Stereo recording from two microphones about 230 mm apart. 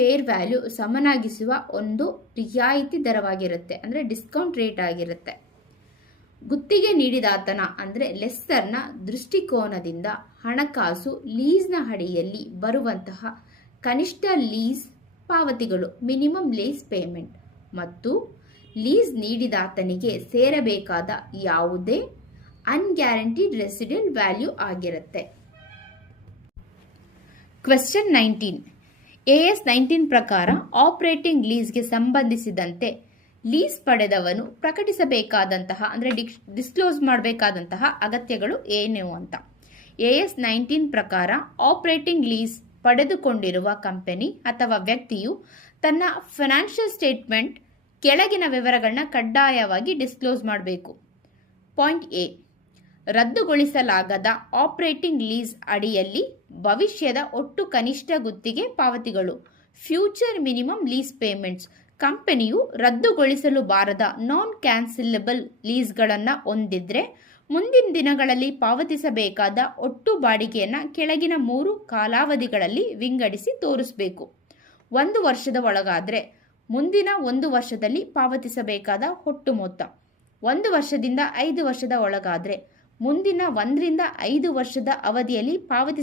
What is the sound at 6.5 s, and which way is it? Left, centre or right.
Speech, left.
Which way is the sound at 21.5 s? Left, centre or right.
Left.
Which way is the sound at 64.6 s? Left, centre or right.
Left.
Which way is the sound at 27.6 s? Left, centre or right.
Left.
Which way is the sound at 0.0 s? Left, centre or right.
Left.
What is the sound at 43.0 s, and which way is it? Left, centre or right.
A woman's voice, left.